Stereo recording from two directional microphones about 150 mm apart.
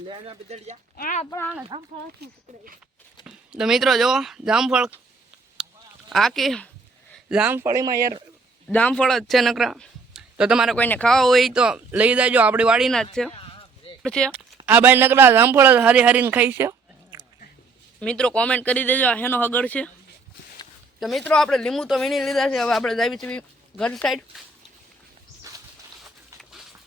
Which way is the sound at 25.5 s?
20° right (ahead or behind).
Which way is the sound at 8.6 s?
10° left (ahead or behind).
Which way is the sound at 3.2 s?
5° right (ahead or behind).